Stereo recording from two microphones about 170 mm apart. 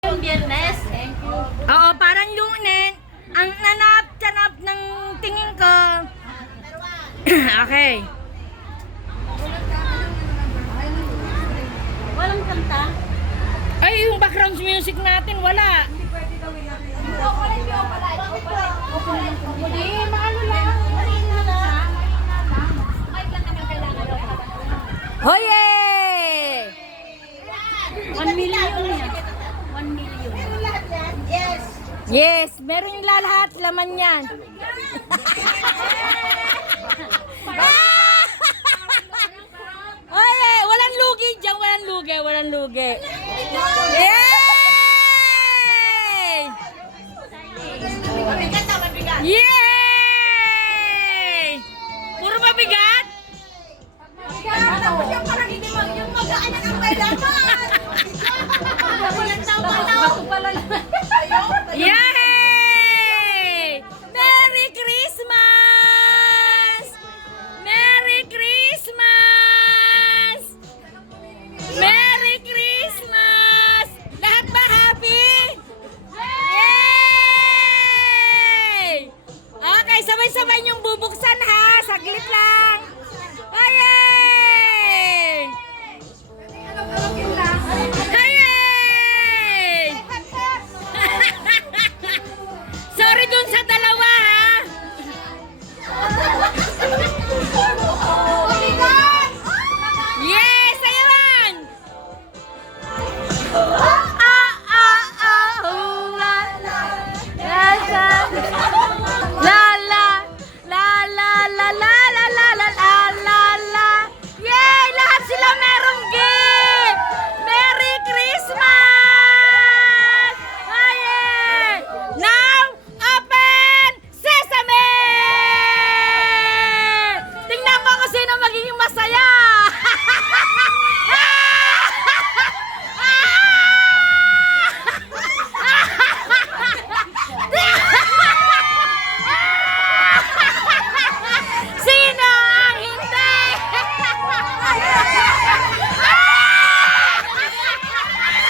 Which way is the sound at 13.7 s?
35° left (ahead or behind).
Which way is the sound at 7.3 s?
60° left (ahead or behind).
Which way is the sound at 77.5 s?
25° left (ahead or behind).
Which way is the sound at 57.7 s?
35° left (ahead or behind).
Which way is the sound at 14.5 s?
30° left (ahead or behind).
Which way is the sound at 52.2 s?
45° left (ahead or behind).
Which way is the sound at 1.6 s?
65° left (ahead or behind).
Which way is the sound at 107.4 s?
5° right (ahead or behind).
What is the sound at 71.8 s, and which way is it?
Child singing, 30° left (ahead or behind).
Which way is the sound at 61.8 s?
45° left (ahead or behind).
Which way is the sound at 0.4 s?
5° left (ahead or behind).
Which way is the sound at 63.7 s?
30° left (ahead or behind).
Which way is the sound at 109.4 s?
Centre (ahead or behind).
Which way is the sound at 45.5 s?
15° left (ahead or behind).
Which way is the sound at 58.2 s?
40° left (ahead or behind).